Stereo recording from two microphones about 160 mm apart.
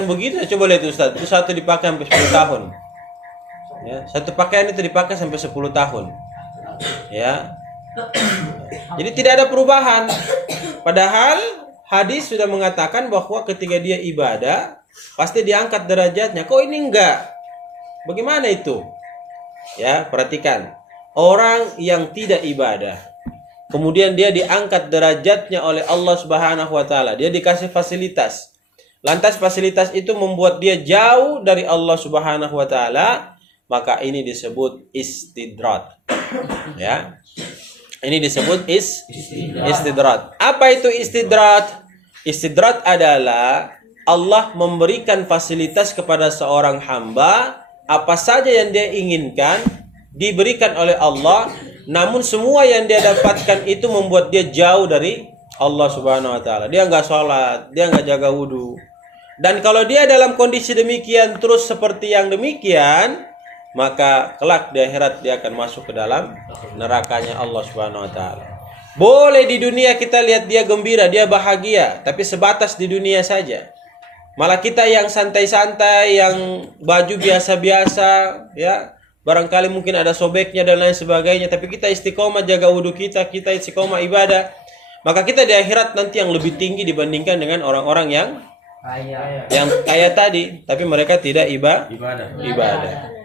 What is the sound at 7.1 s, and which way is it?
Speech, 45° right (ahead or behind).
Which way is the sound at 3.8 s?
40° right (ahead or behind).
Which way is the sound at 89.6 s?
45° right (ahead or behind).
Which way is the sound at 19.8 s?
45° right (ahead or behind).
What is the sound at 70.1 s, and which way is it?
A man's voice, 40° right (ahead or behind).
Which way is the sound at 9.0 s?
40° right (ahead or behind).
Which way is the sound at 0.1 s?
40° right (ahead or behind).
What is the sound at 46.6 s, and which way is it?
A man's voice, 40° right (ahead or behind).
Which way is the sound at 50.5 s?
40° right (ahead or behind).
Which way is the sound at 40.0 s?
40° right (ahead or behind).